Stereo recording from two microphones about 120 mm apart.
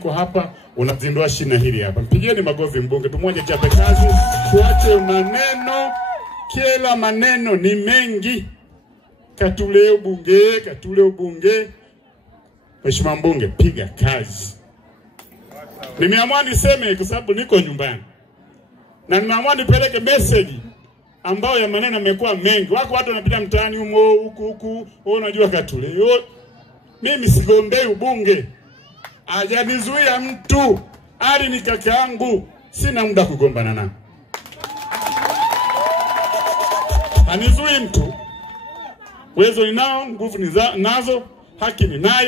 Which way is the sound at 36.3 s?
55° left (ahead or behind).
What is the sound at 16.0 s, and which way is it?
A man's voice, 55° left (ahead or behind).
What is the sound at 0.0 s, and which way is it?
A man's voice, 60° left (ahead or behind).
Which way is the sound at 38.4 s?
50° right (ahead or behind).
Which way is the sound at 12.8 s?
55° left (ahead or behind).